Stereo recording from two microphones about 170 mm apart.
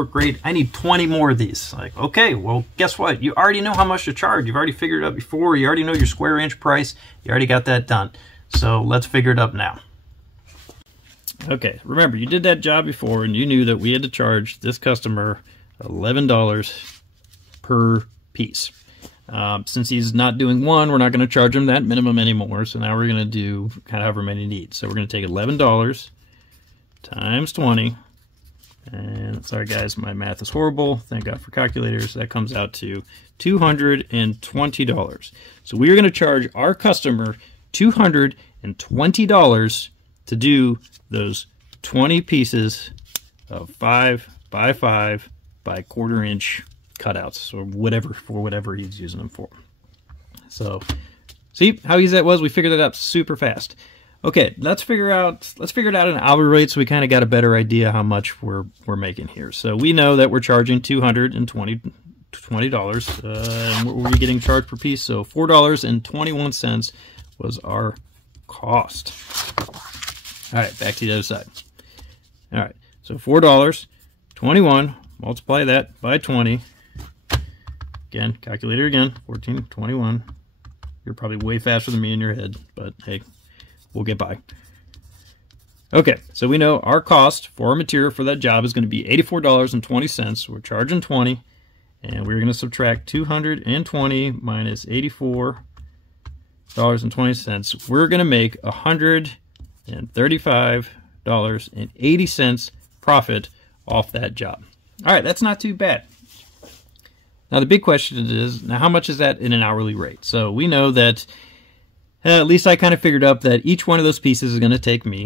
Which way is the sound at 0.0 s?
5° left (ahead or behind).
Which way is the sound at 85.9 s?
40° left (ahead or behind).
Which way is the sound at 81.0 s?
25° left (ahead or behind).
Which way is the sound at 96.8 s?
30° left (ahead or behind).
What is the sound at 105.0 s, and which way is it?
Speech, 30° left (ahead or behind).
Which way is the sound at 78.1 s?
25° left (ahead or behind).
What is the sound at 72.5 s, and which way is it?
Speech, 40° left (ahead or behind).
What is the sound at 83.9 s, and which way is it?
Speech, 40° left (ahead or behind).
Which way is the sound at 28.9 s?
25° left (ahead or behind).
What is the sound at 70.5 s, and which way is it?
Speech, 35° left (ahead or behind).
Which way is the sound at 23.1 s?
35° left (ahead or behind).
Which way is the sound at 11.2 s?
35° left (ahead or behind).